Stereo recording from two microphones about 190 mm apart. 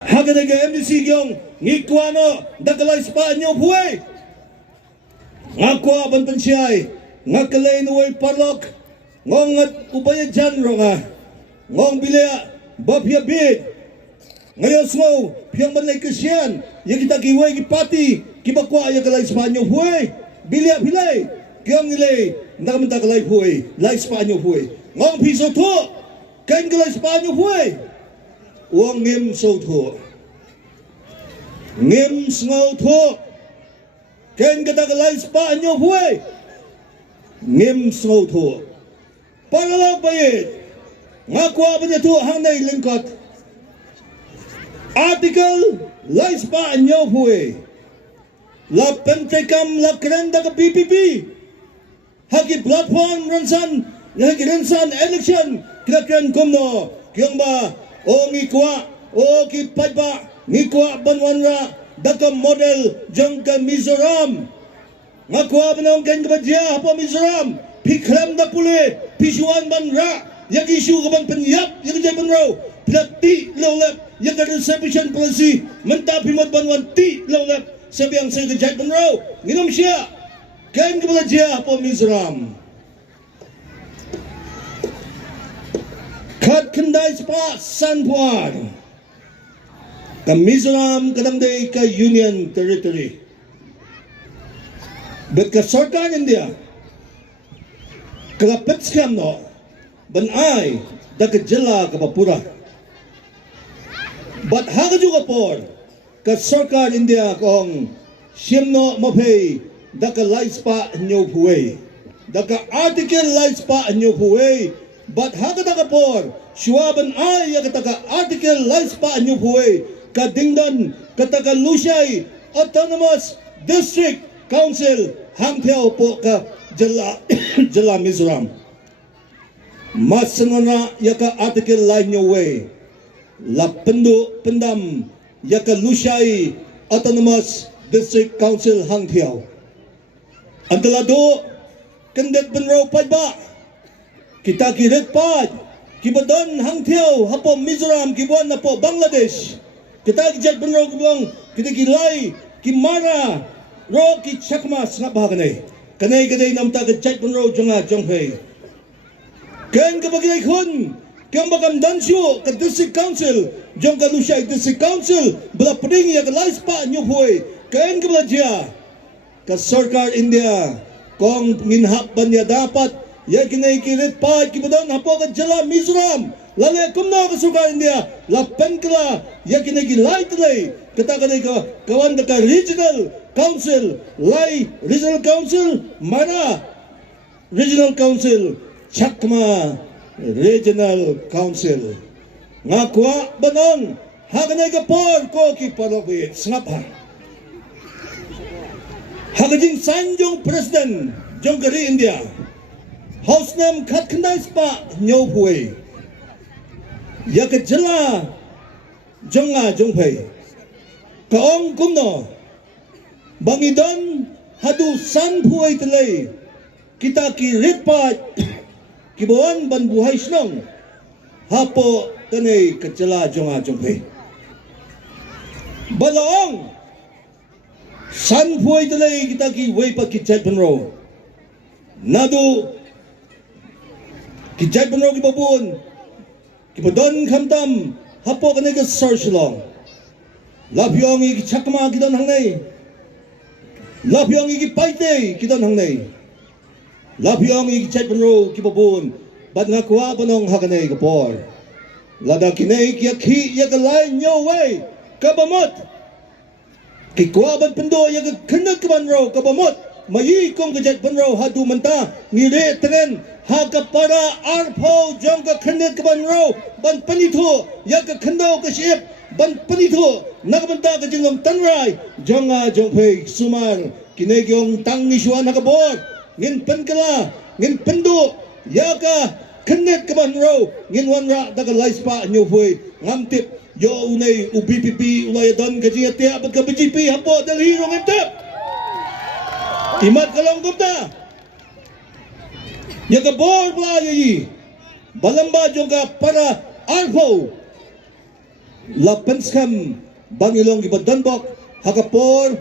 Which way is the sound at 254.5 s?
50° right (ahead or behind).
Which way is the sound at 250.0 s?
50° right (ahead or behind).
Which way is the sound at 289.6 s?
25° right (ahead or behind).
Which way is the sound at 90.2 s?
50° right (ahead or behind).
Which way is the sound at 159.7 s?
45° right (ahead or behind).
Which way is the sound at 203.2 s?
45° right (ahead or behind).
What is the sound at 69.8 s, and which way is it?
A man's voice, 50° right (ahead or behind).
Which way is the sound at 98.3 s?
55° right (ahead or behind).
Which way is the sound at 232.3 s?
50° right (ahead or behind).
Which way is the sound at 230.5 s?
30° right (ahead or behind).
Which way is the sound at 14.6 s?
50° right (ahead or behind).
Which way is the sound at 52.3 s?
50° right (ahead or behind).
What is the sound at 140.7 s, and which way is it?
Speech, 50° right (ahead or behind).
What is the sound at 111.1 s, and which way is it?
A man's voice, 30° right (ahead or behind).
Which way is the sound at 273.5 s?
50° right (ahead or behind).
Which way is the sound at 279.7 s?
50° right (ahead or behind).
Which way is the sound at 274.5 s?
30° right (ahead or behind).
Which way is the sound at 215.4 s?
45° right (ahead or behind).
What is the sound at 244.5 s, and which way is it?
A man's voice, 50° right (ahead or behind).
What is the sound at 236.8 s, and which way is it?
A man's voice, 50° right (ahead or behind).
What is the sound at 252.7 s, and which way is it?
A man's voice, 50° right (ahead or behind).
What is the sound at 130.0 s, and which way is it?
A man's voice, 50° right (ahead or behind).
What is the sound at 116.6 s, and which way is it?
A man's voice, 50° right (ahead or behind).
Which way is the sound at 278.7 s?
30° right (ahead or behind).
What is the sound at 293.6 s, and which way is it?
Speech, 50° right (ahead or behind).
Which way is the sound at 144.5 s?
50° right (ahead or behind).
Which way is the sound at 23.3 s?
45° right (ahead or behind).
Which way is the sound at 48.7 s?
50° right (ahead or behind).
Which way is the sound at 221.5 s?
50° right (ahead or behind).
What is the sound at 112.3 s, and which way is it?
A man's voice, 50° right (ahead or behind).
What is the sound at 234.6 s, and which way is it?
A man's voice, 45° right (ahead or behind).